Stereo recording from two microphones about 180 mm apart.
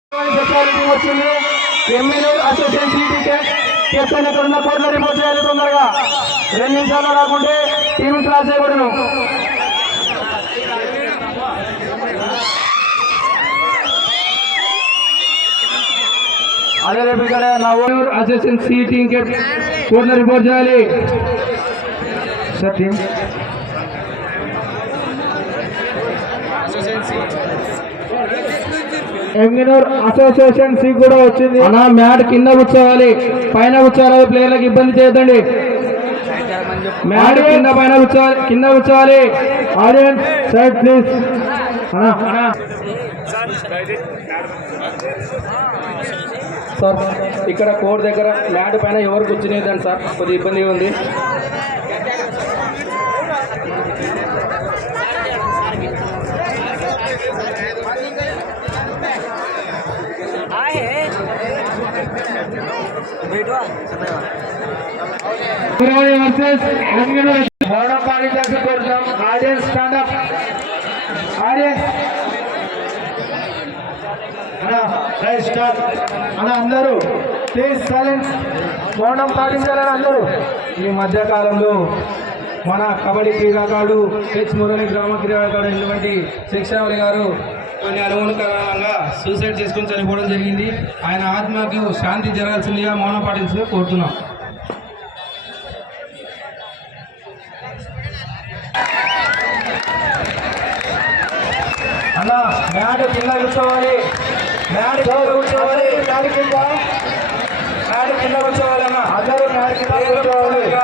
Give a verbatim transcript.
వచ్చింది MLA association ticket captain ఎక్కడ ఉన్న కోర్టులో రిపోర్ట్ చేయాలి తొందరగా రెండు నిమిషాల్లో రాకుంటే టీవీ క్లాస్ చేయకూడదు. అదే రేపు ఇక్కడ నా ఓయూర్ అసోసియేషన్ సి టీం కోర్టులో రిపోర్ట్ చేయాలి సార్. టీం ఎంగినూర్ అసోసియేషన్ సి కూడా వచ్చింది అన్న. మ్యాట్ కింద కూర్చోవాలి, పైన కూర్చోవాలి. ప్లేయర్లకు ఇబ్బంది చేయొద్దండి. మ్యాట్ కింద పైన కూర్చోవాలి, కింద కూర్చోవాలి. Audience side please. సార్ ఇక్కడ కోర్టు దగ్గర మ్యాట్ పైన ఎవరు కూర్చునేదండి సార్, కొద్దిగా ఇబ్బందిగా ఉంది. Audience stand up. ఆడియన్స్ అలా అందరూ ప్లీజ్ సైలెన్స్, మౌనం పాటించాలని అందరూ. ఈ మధ్యకాలంలో మన కబడ్డీ క్రీడాకారుడు హెచ్ మురళి గ్రామ క్రీడాకారుడు అయినటువంటి శిక్షావళి గారు కొన్ని అనుగుణ కారణంగా సూసైడ్ చేసుకుని చనిపోవడం జరిగింది. ఆయన ఆత్మకు శాంతి జరగాల్సిందిగా మౌనం పాటించాలని కోరుతున్నాం. అలా మ్యాట్ కింద కూర్చోవాలి, మ్యాట్ కింద కూర్చోవాలి, మ్యాట్ కింద మ్యాట్ కింద కూర్చోవాలి అన్న. అందరూ మ్యాట్ కింద కూర్చోవాలి.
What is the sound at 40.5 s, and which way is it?
A man's voice, 45° left (ahead or behind).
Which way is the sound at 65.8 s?
65° right (ahead or behind).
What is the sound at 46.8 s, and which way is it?
A man's voice, 45° left (ahead or behind).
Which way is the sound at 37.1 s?
40° left (ahead or behind).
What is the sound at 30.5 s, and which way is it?
A man's voice, 50° left (ahead or behind).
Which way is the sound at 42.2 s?
40° left (ahead or behind).